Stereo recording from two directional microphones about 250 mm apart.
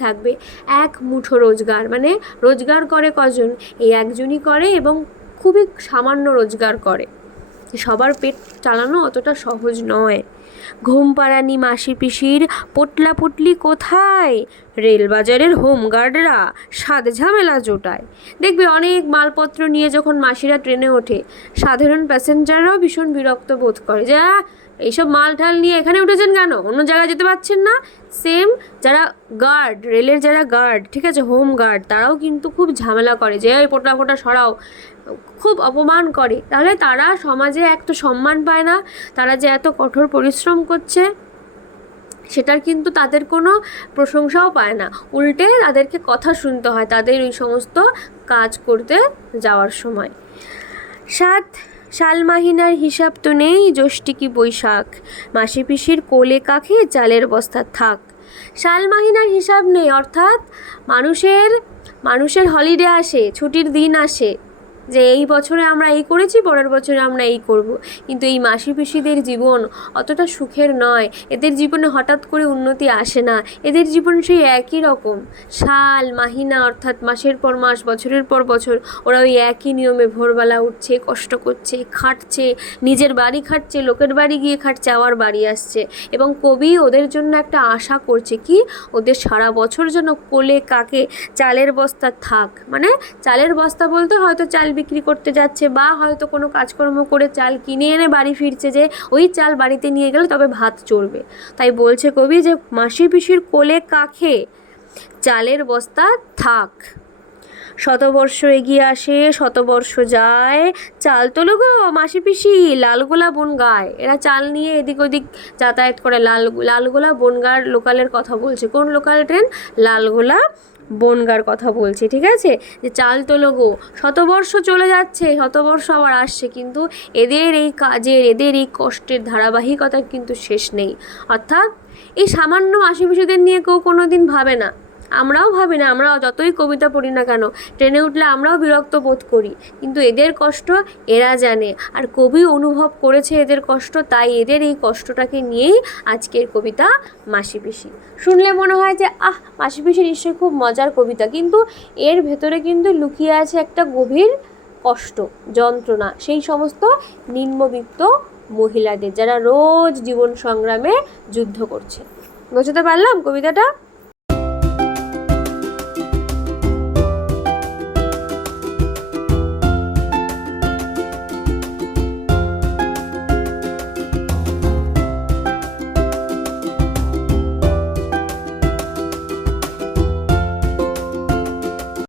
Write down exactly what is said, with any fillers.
থাকবে। এক মুঠো রোজগার, মানে রোজগার করে কজন? এই একজনই করে এবং খুবই সামান্য রোজগার করে। সবার পেট চালানো অতটা সহজ নয়। ঘুমপাড়ানি মাসি পিসির পোটলা পুটলি কোথায়? রেলবাজারের হোমগার্ডরা সাধ ঝামেলা জোটায়। দেখবে অনেক মালপত্র নিয়ে যখন মাসিরা ট্রেনে ওঠে, সাধারণ প্যাসেঞ্জাররাও ভীষণ বিরক্ত বোধ করে, যা এইসব মাল ঠাল নিয়ে এখানে উঠেছেন কেন, অন্য জায়গায় যেতে পারছেন না। সেম যারা গার্ড, রেলের যারা গার্ড, ঠিক আছে, হোম গার্ড, তারাও কিন্তু খুব ঝামেলা করে, যে এই পোটলা ফোটা সরাও, খুব অপমান করে। তাহলে তারা সমাজে এক তো সম্মান পায় না, তারা যে এত কঠোর পরিশ্রম করছে সেটার কিন্তু তাদের কোনো প্রশংসাও পায় না, উল্টে তাদেরকে কথা শুনতে হয় তাদের ওই সমস্ত কাজ করতে যাওয়ার সময়। সাত সাল মাহিনার হিসাব তো নেই, জ্যৈষ্ঠী কি বৈশাখ, মাসি পিসির কোলে কাখে চালের বস্তা থাক। সাল মাহিনার হিসাব নেই, অর্থাৎ মানুষের মানুষের হলিডে আসে, ছুটির দিন আসে, যে এই বছরে আমরা এই করেছি, পরের বছরে আমরা এই করব। কিন্তু এই মাসি পিসিদের জীবন অতটা সুখের নয়, এদের জীবনে হঠাৎ করে উন্নতি আসে না, এদের জীবন সেই একই রকম। সাল মাহিনা অর্থাৎ মাসের পর মাস, বছরের পর বছর ওরা ওই একই নিয়মে ভোরবেলা উঠছে, কষ্ট করছে, খাটছে, নিজের বাড়ি খাটছে, লোকের বাড়ি গিয়ে খাটছে, আবার বাড়ি আসছে। এবং কবি ওদের জন্য একটা আশা করছে, কি ওদের সারা বছর যেন কোলে কাকে চালের বস্তা থাক। মানে চালের বস্তা বলতে হয়তো চাল বিক্রি করতে যাচ্ছে, বা হয়তো কোনো কাজকর্ম করে চাল কিনে এনে বাড়ি ফিরছে, যে ওই চাল বাড়িতে নিয়ে গেলে তবে ভাত চড়বে। তাই বলছে কবি যে মাসি পিসির কোলে কাখে চালের বস্তা থাক। শতবর্ষ এগিয়ে আসে, শতবর্ষ যায়, চাল তোলো গো মাসি পিসি, লালগোলা বনগায়। এরা চাল নিয়ে এদিক ওদিক যাতায়াত করে। লাল লালগোলা বনগার লোকালের কথা বলছে। কোন লোকাল ট্রেন? লালগোলা বনগার কথা বলছে, ঠিক আছে, যে চাল তোলো গো। শতবর্ষ চলে যাচ্ছে, শতবর্ষ আবার আসছে, কিন্তু এদের এই কাজের, এদের এই কষ্টের ধারাবাহিকতার কিন্তু শেষ নেই। অর্থাৎ এই সামান্য মাসি পিসিদের নিয়ে কেউ কোনো দিন ভাবে না, আমরাও ভাবি না, আমরা যতই কবিতা পড়ি না কেন, ট্রেনে উঠলে আমরাও বিরক্ত বোধ করি, কিন্তু এদের কষ্ট এরা জানে, আর কবি অনুভব করেছে এদের কষ্ট, তাই এদের এই কষ্টটাকে নিয়েই আজকের কবিতা মাসি পিসি। শুনলে মনে হয় যে আহ মাসি পিসি নিশ্চয়ই খুব মজার কবিতা, কিন্তু এর ভেতরে কিন্তু লুকিয়ে আছে একটা গভীর কষ্ট, যন্ত্রণা, সেই সমস্ত নিম্নবিত্ত মহিলাদের যারা রোজ জীবন সংগ্রামে যুদ্ধ করছে। বুঝতে পারলাম কবিতাটা?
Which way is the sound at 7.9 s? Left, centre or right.
Left.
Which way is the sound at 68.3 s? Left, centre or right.
Left.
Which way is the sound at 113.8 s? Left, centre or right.
Left.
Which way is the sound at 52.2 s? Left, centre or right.
Left.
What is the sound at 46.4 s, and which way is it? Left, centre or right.
A woman's voice, left.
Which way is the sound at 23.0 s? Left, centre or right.
Left.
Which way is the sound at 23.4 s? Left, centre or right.
Left.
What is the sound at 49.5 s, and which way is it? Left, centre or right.
Speech, left.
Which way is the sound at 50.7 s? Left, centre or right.
Left.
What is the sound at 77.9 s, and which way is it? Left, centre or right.
A woman's voice, left.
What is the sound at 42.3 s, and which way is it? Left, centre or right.
A woman's voice, left.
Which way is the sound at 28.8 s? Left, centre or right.
Left.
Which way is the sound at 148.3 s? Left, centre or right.
Left.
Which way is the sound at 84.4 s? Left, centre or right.
Left.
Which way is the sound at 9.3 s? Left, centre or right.
Left.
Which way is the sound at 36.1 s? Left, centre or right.
Left.